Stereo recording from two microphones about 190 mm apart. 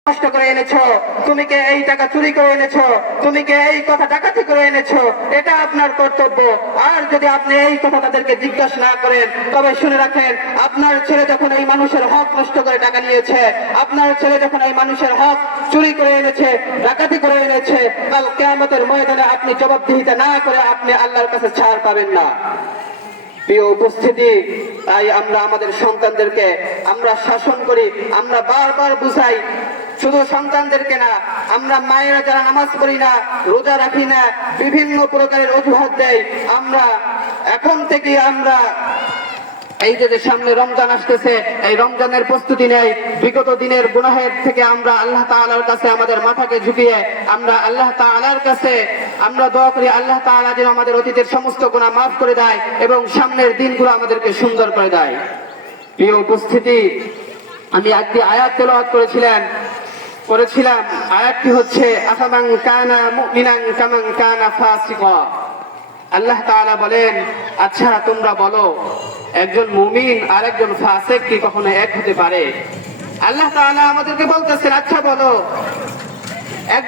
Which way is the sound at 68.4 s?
50° left (ahead or behind).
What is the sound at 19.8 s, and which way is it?
A man's voice, 30° left (ahead or behind).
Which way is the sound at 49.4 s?
50° left (ahead or behind).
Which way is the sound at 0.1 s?
60° left (ahead or behind).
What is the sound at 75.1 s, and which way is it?
A man's voice, 50° left (ahead or behind).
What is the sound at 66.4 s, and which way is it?
A man's voice, 45° left (ahead or behind).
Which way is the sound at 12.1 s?
60° left (ahead or behind).